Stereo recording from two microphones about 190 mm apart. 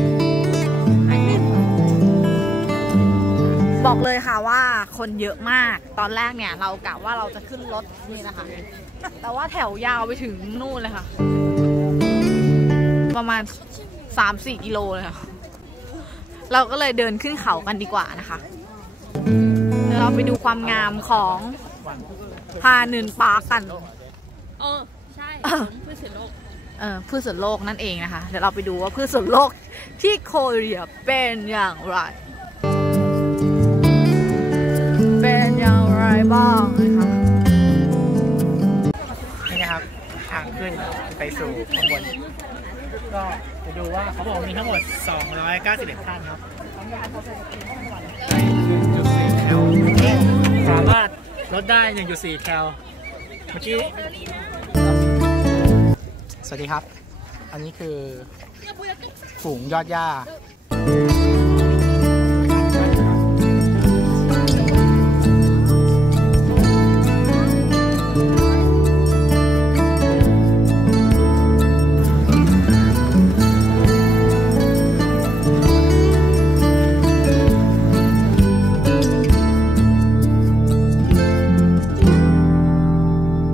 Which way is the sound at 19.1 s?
Centre (ahead or behind).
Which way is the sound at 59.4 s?
Centre (ahead or behind).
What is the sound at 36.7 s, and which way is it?
Music, centre (ahead or behind).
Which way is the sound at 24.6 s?
60° right (ahead or behind).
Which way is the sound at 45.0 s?
45° right (ahead or behind).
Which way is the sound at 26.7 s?
10° left (ahead or behind).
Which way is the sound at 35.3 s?
15° left (ahead or behind).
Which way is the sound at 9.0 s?
10° right (ahead or behind).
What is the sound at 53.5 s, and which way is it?
Speech, 40° right (ahead or behind).